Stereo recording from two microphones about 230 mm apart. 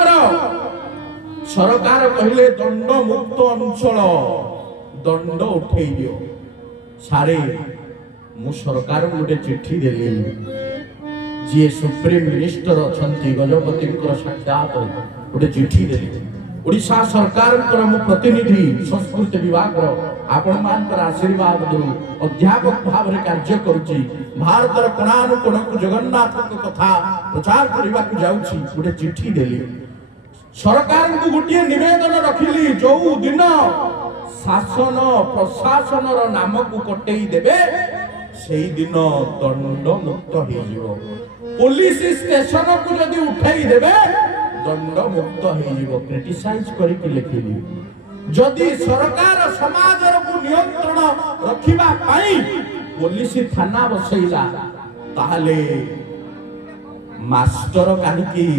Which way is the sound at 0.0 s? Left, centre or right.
Right.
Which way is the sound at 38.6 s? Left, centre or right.
Right.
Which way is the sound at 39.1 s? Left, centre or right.
Right.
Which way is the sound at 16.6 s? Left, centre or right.
Right.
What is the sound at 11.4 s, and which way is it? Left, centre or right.
A man's voice, right.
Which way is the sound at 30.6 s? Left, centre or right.
Right.